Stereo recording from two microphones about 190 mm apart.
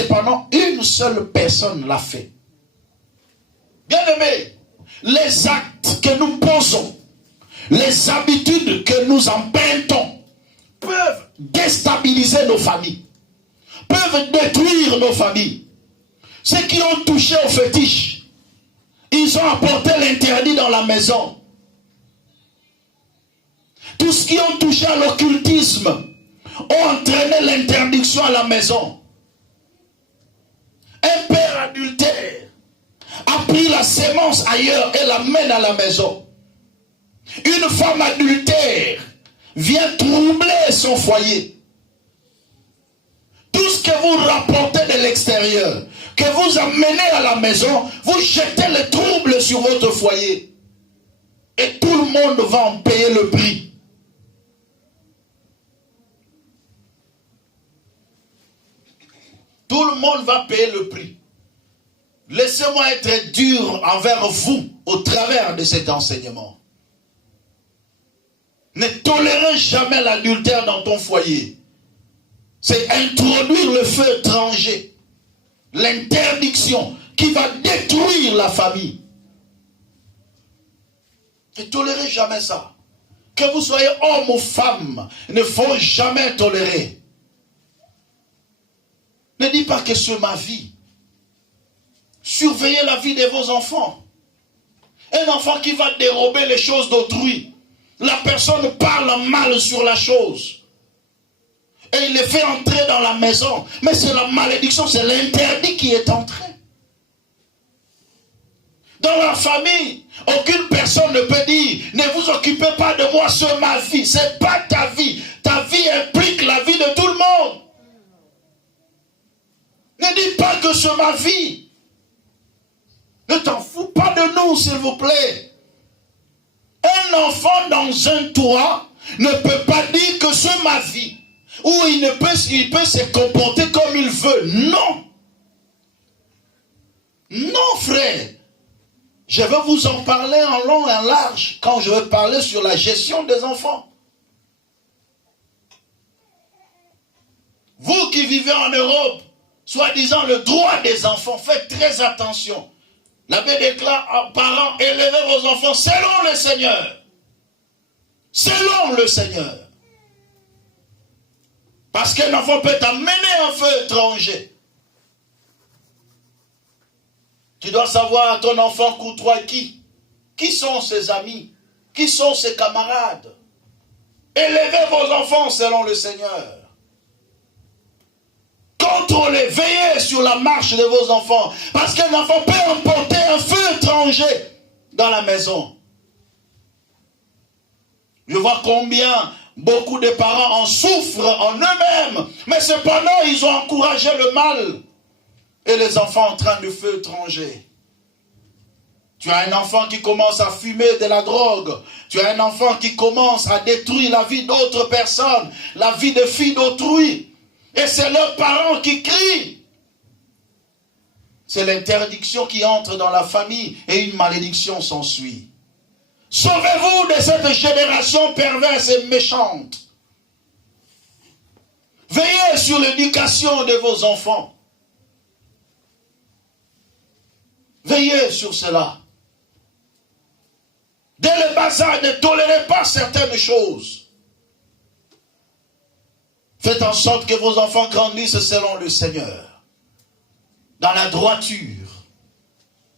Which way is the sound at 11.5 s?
55° right (ahead or behind).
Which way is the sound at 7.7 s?
60° right (ahead or behind).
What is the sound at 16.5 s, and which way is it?
Music, 55° right (ahead or behind).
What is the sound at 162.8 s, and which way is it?
Speech, 55° right (ahead or behind).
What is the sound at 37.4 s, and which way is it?
Music, 55° right (ahead or behind).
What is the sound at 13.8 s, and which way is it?
Music, 55° right (ahead or behind).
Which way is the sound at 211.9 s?
55° right (ahead or behind).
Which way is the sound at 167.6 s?
55° right (ahead or behind).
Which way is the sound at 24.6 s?
60° right (ahead or behind).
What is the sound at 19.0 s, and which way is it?
Music, 55° right (ahead or behind).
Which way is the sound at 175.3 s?
55° right (ahead or behind).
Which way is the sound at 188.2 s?
55° right (ahead or behind).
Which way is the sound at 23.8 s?
55° right (ahead or behind).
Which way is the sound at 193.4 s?
55° right (ahead or behind).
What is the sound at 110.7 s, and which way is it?
Music, 55° right (ahead or behind).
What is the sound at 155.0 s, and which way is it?
Speech, 55° right (ahead or behind).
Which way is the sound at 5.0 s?
55° right (ahead or behind).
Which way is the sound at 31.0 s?
55° right (ahead or behind).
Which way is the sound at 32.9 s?
55° right (ahead or behind).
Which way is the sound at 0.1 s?
55° right (ahead or behind).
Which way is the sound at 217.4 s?
55° right (ahead or behind).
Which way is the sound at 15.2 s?
55° right (ahead or behind).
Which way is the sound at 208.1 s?
60° right (ahead or behind).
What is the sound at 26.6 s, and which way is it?
Music, 55° right (ahead or behind).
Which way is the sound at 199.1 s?
55° right (ahead or behind).